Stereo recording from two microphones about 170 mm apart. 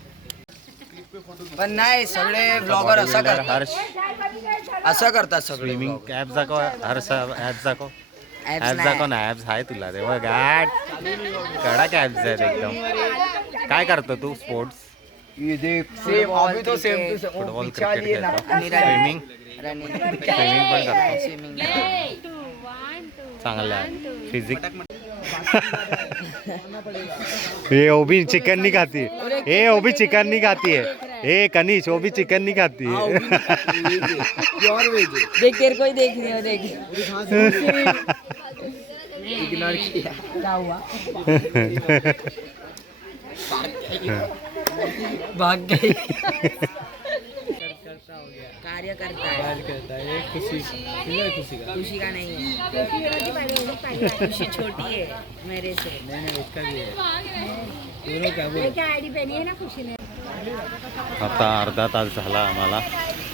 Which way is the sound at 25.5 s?
10° left (ahead or behind).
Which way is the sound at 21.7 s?
60° left (ahead or behind).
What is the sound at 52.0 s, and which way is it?
A woman's voice, 75° left (ahead or behind).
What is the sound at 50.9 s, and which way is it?
A child's voice, 45° left (ahead or behind).